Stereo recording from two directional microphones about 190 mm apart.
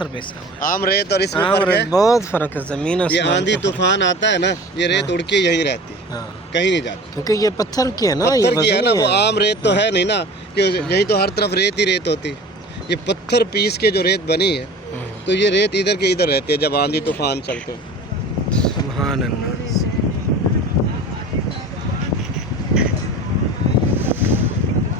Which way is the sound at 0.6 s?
50° left (ahead or behind).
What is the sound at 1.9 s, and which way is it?
Speech, 20° left (ahead or behind).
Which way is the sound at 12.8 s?
65° left (ahead or behind).